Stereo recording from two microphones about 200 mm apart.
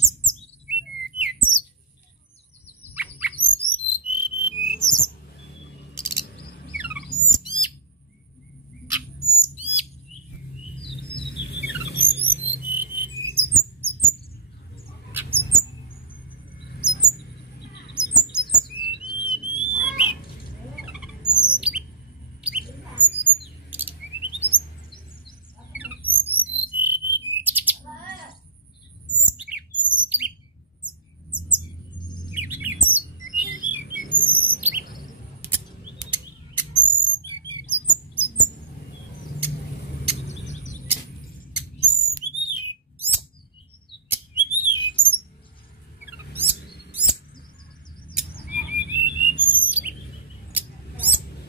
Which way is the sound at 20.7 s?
5° right (ahead or behind).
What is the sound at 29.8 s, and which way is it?
Bird, 25° right (ahead or behind).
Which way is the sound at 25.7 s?
10° right (ahead or behind).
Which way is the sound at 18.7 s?
25° left (ahead or behind).